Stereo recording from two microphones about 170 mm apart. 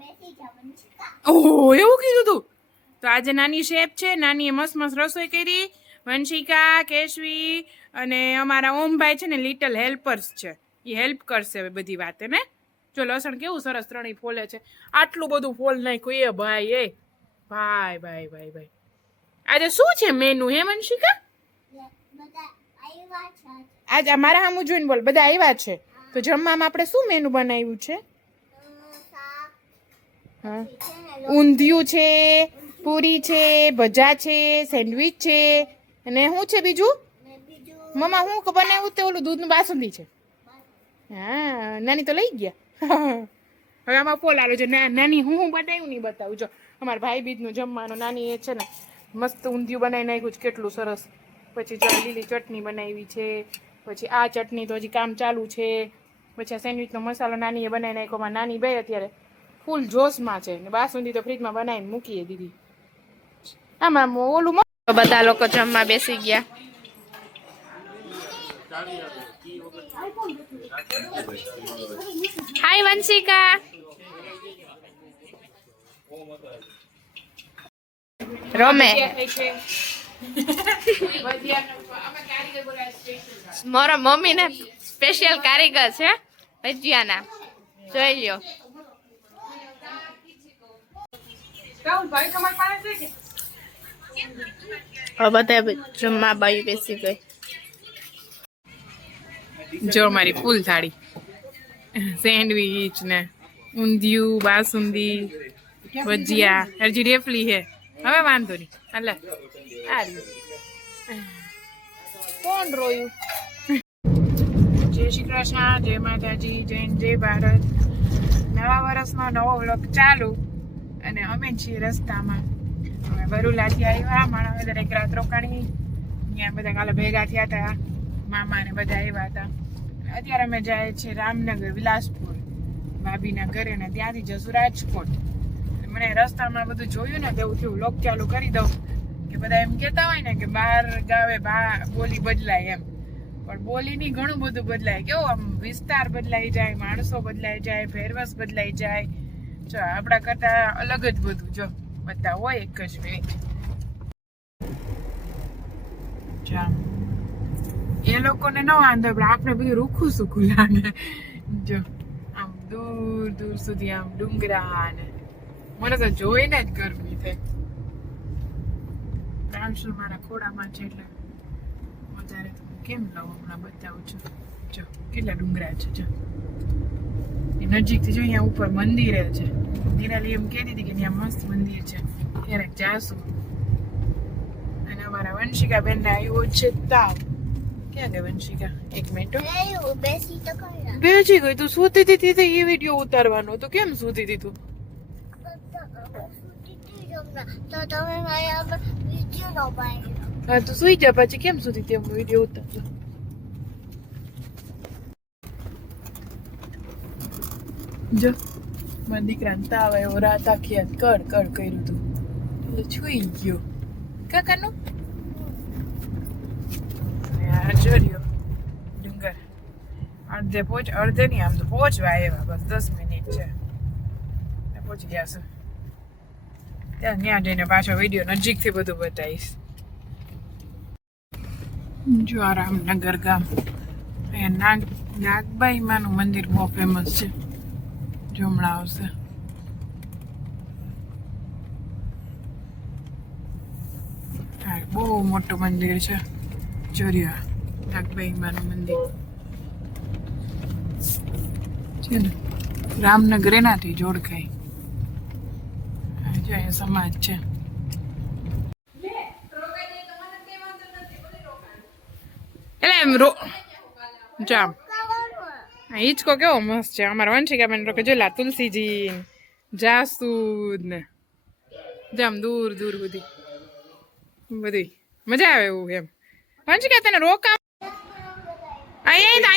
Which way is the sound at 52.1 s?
10° right (ahead or behind).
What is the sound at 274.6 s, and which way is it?
Speech, 5° left (ahead or behind).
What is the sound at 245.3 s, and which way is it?
Speech, 20° right (ahead or behind).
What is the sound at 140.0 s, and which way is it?
Speech, 5° right (ahead or behind).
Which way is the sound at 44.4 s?
60° right (ahead or behind).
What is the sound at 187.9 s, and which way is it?
Speech, 90° left.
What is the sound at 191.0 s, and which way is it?
Speech, 70° left (ahead or behind).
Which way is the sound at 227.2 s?
5° right (ahead or behind).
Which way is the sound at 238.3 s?
25° right (ahead or behind).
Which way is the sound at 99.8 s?
5° right (ahead or behind).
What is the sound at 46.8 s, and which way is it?
Speech, 5° right (ahead or behind).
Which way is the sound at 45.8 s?
30° right (ahead or behind).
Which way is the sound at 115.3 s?
10° right (ahead or behind).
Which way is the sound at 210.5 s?
55° left (ahead or behind).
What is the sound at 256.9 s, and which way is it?
Speech, 35° right (ahead or behind).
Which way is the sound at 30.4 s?
15° right (ahead or behind).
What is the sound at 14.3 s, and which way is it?
Speech, 20° right (ahead or behind).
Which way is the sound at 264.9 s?
15° left (ahead or behind).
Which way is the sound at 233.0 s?
15° left (ahead or behind).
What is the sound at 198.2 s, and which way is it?
Child singing, 20° left (ahead or behind).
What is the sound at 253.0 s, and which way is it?
Speech, 25° right (ahead or behind).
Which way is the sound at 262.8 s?
Centre (ahead or behind).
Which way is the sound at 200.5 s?
60° left (ahead or behind).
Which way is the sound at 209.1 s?
60° left (ahead or behind).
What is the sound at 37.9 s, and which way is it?
A woman's voice, 15° right (ahead or behind).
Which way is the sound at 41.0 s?
15° right (ahead or behind).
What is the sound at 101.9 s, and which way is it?
Speech, 5° right (ahead or behind).